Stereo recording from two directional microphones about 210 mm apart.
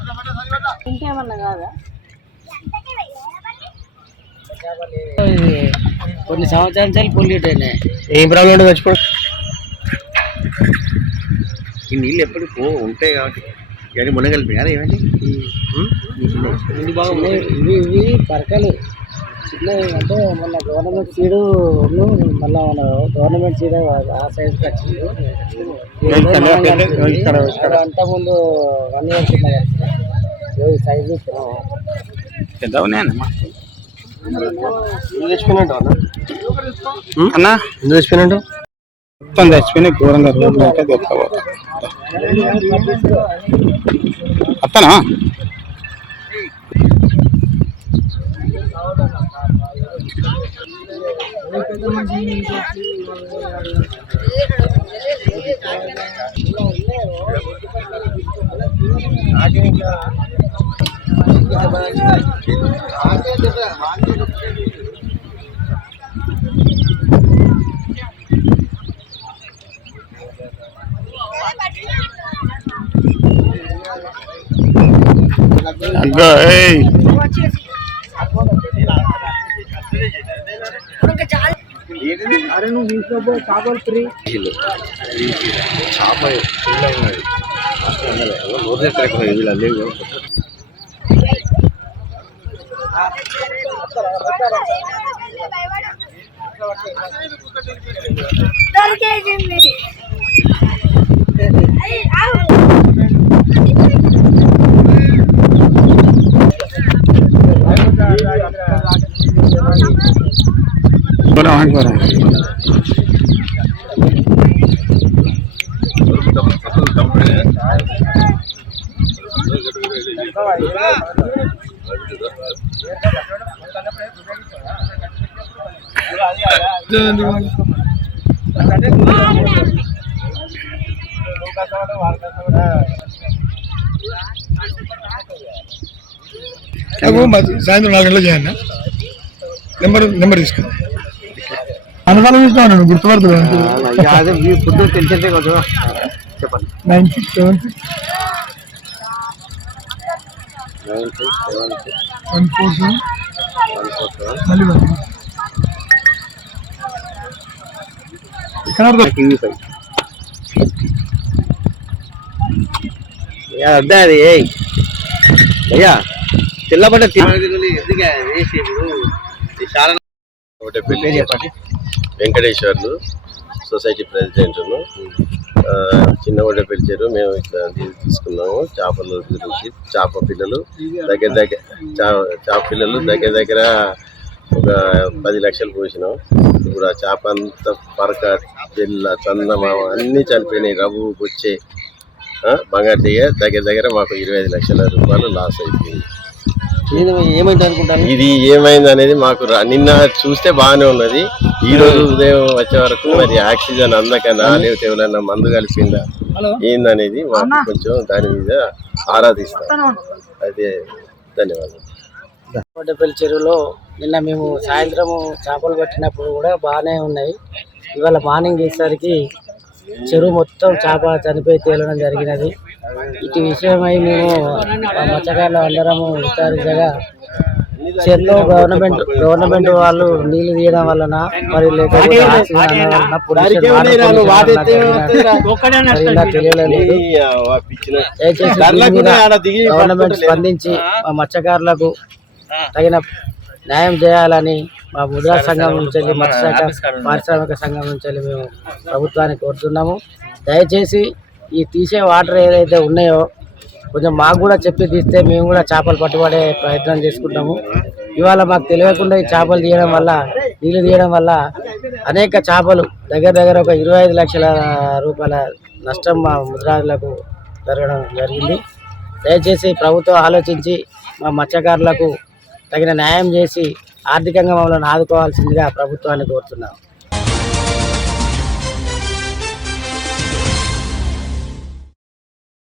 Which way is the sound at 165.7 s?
40° right (ahead or behind).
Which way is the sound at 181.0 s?
5° left (ahead or behind).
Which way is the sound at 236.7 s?
25° right (ahead or behind).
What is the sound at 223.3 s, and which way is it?
Speech, 25° left (ahead or behind).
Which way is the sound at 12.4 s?
40° right (ahead or behind).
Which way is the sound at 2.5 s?
60° left (ahead or behind).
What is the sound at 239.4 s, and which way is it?
Speech, 55° right (ahead or behind).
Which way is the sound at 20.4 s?
40° right (ahead or behind).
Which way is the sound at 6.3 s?
50° left (ahead or behind).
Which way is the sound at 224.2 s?
55° right (ahead or behind).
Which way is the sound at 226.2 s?
50° left (ahead or behind).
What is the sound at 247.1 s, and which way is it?
Speech, 5° left (ahead or behind).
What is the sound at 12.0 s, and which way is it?
A man's voice, 20° right (ahead or behind).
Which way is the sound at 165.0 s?
30° left (ahead or behind).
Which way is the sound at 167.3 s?
30° right (ahead or behind).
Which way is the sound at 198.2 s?
Centre (ahead or behind).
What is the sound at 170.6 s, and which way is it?
Speech, centre (ahead or behind).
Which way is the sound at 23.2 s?
35° right (ahead or behind).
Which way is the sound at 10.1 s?
50° left (ahead or behind).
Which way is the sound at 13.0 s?
20° right (ahead or behind).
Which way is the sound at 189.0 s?
5° left (ahead or behind).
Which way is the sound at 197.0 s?
30° right (ahead or behind).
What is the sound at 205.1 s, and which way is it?
Speech, 10° right (ahead or behind).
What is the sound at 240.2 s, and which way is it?
Speech, 5° left (ahead or behind).